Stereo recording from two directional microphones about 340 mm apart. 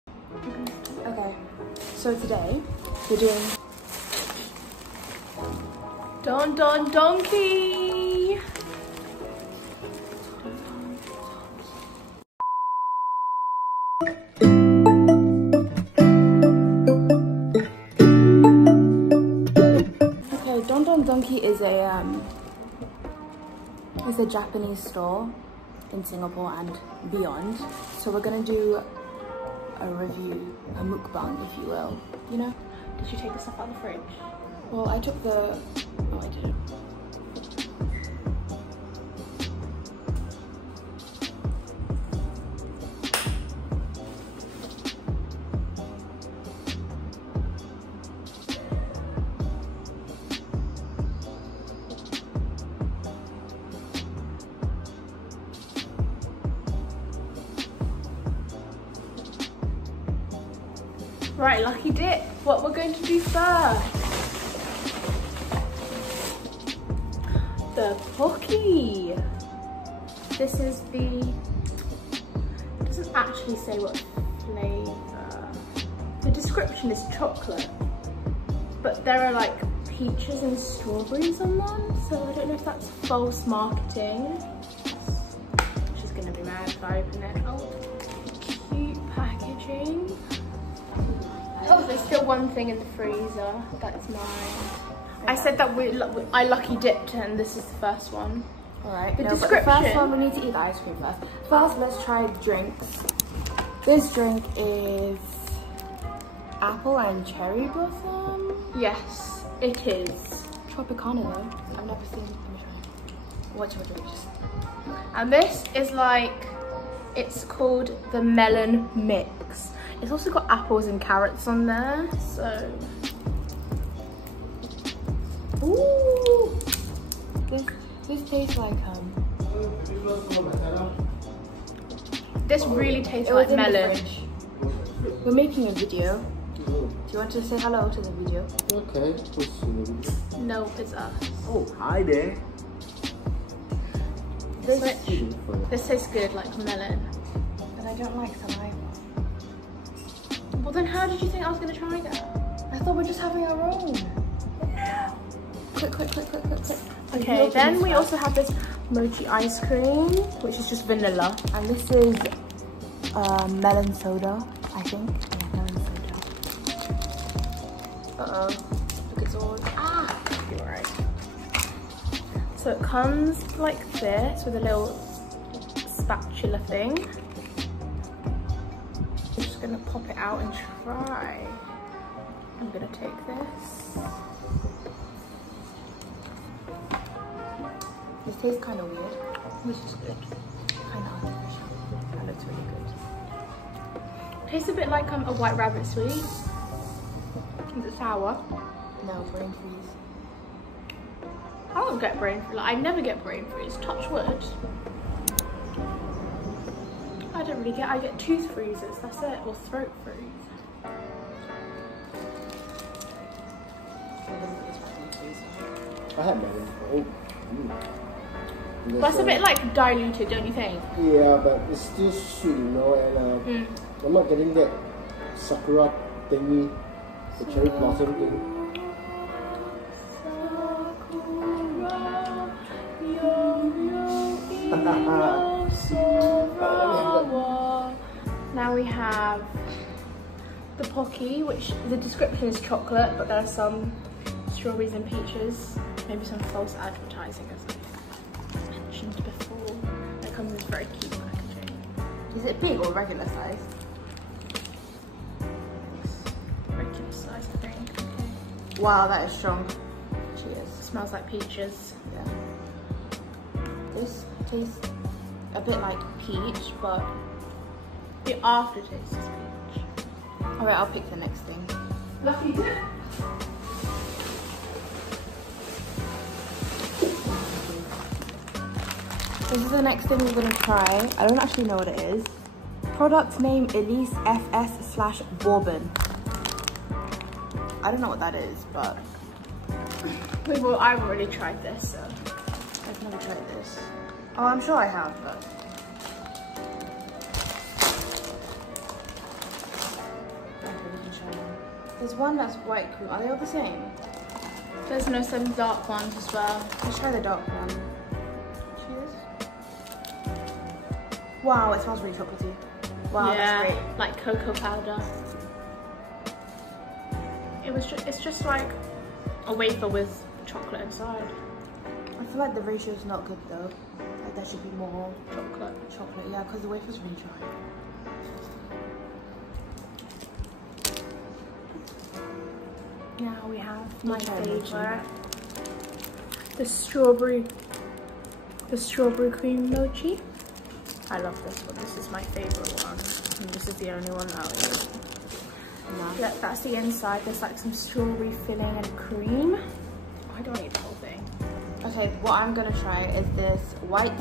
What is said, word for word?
Okay, so today we're doing Don Don Donkey. Okay, Don Don Donkey is a um is a Japanese store in Singapore and beyond. So we're gonna do a review, a mukbang, if you will. You know? Did you take the stuff out of the fridge? Well, I took the. Oh, I did. Right, Lucky Dip, what we're going to do first. The Pocky. This is the, it doesn't actually say what flavour. The description is chocolate, but there are like peaches and strawberries on one, so I don't know if that's false marketing. She's gonna be mad if I open it. Oh, cute packaging. Oh, there's still one thing in the freezer. That's mine. I said that we, I lucky dipped, and this is the first one. All right. The no, description. But the first one, we need to eat the ice cream first. First, let's try the drinks. This drink is apple and cherry blossom. Yes, it is. Tropicana though. I've never seen. Let me try. Watch your drinks. And this is like, it's called the melon mix. It's also got apples and carrots on there, so. Ooh! This, this tastes like, um. This really tastes it like melon. We're making a video. Do you want to say hello to the video? Okay, no, it's us. Oh, hi there. This, this tastes good, like melon. But I don't like saliva. Well then how did you think I was going to try that? I thought we're just having our own. No. Quick, quick, quick, quick, quick, quick. Okay, then we also have this mochi ice cream, which is just vanilla. And this is uh, melon soda, I think. Yeah, melon soda. Uh-oh. Look, it's all... Ah! You're right. So it comes like this with a little spatula thing. I'm just gonna pop it out and try. I'm gonna take this. This tastes kind of weird, which is good. Kind of artificial. That looks really good. Tastes a bit like um, a white rabbit sweet. Is it sour? No, brain freeze. I don't get brain freeze. Like, I never get brain freeze. Touch wood. I don't really get. I get tooth freezes. That's it, or throat freeze. I had that before. Mm. That's a bit like diluted, don't you think? Yeah, but it's still sweet, you know, and uh, mm. I'm not getting that sakura thingy, the so cherry blossom thing. Sakura, now we have the Pocky, which the description is chocolate, but there are some strawberries and peaches. Maybe some false advertising, as I mentioned before. It comes in this very cute packaging. Is it big or regular size? Regular size, I think. Okay. Wow, that is strong. Cheers. It smells like peaches. Yeah. This tastes a bit like peach, but the aftertaste is peach. Alright, I'll pick the next thing. Lucky dip. This is the next thing we're going to try. I don't actually know what it is. Product name Elise F S slash Bourbon. I don't know what that is, but... Wait, well, I've already tried this, so... I've never tried this. Oh, I'm sure I have, but... There's one that's white cream. Are they all the same? There's no some dark ones as well. Let's try the dark one. Cheers. Wow, it smells really chocolatey. Wow, yeah, that's great. Like cocoa powder. It was just, it's just like a wafer with chocolate inside. I feel like the ratio is not good though. Like there should be more chocolate. Chocolate, yeah, because the wafer's really dry. Now we have my favourite, the strawberry, the strawberry cream mochi. I love this one. This is my favourite one, and this is the only one that I eat. Nice. Look, that's the inside. There's like some strawberry filling and cream. I don't eat the whole thing. Okay, what I'm gonna try is this white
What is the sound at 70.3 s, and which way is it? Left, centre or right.
Music, centre.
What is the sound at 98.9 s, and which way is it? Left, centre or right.
A woman's voice, centre.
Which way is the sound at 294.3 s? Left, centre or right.
Centre.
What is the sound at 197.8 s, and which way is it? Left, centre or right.
A woman's voice, centre.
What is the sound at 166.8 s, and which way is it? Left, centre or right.
Music, centre.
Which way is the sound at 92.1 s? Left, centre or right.
Centre.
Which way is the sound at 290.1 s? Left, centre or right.
Centre.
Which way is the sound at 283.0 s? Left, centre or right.
Centre.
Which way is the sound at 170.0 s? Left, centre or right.
Centre.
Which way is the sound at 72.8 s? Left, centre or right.
Centre.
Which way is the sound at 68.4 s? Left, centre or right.
Centre.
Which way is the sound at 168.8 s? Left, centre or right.
Centre.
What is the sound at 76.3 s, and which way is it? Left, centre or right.
Speech, centre.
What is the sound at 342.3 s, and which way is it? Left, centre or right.
A woman's voice, centre.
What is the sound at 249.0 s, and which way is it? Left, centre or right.
Music, centre.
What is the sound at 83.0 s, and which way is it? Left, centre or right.
A woman's voice, centre.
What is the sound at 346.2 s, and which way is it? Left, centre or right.
A woman's voice, centre.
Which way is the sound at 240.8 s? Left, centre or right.
Centre.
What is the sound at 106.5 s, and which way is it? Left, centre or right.
A woman's voice, centre.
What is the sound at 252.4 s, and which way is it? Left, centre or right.
Speech, centre.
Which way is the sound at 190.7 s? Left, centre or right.
Centre.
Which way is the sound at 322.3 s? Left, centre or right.
Centre.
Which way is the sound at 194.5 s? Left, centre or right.
Centre.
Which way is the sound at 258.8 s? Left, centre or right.
Centre.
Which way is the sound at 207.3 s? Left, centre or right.
Centre.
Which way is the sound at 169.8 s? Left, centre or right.
Centre.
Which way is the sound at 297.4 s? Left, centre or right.
Centre.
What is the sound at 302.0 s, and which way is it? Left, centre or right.
A woman's voice, centre.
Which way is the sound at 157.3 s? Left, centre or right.
Centre.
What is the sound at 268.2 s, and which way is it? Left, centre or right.
A woman's voice, centre.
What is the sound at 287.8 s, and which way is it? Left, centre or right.
A woman's voice, centre.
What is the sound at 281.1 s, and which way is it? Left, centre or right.
Speech, centre.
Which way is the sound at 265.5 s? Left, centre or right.
Centre.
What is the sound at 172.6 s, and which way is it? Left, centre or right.
A woman's voice, centre.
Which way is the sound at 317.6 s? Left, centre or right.
Centre.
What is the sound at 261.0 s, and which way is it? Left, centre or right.
A woman's voice, centre.